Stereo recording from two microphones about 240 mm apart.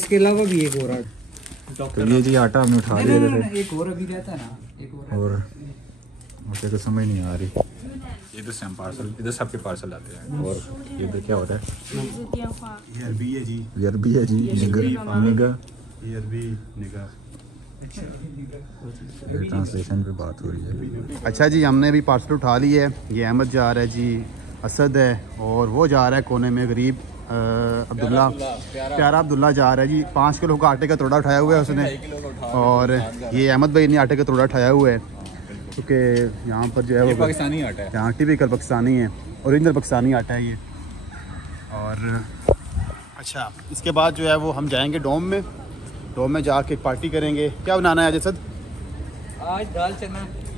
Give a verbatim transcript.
इसके अलावा भी एक और तो ये जी आटा हमने उठा लिया था, एक और अभी रहता है ना, एक और और मुझे तो समझ नहीं आ रही। ये तो सेम पार्सल, इधर सबके पार्सल आते हैं। और ये इधर क्या होता है? ये अरबी है जी, ये अरबी है जी, निगा निगा ये अरबी निगा। ये ट्रांसलेशन पे बात हो रही है। अच्छा जी, हमने भी पार्सल उठा लिया है। ये अहमद जा रहा है जी, असद है और वो जा रहा है कोने में गरीब अब्दुल्ला, प्यारा अब्दुल्ला जा रहा है जी। पाँच किलो का आटे का तोड़ा उठाया हुआ है उसने, और ये अहमद भाई ने आटे का तोड़ा उठाया हुआ है क्योंकि यहाँ पर जो है वो पाकिस्तानी आटा है, यहाँ टिपिकल पाकिस्तानी है, ओरिजिनल पाकिस्तानी आटा है ये। और अच्छा, इसके बाद जो है वो हम जाएंगे डोम में, डोम में जाके पार्टी करेंगे। क्या बनाना है आज असद? आज दाल चना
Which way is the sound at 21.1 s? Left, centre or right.
Centre.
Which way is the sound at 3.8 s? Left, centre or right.
Left.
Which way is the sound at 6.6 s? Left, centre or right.
Right.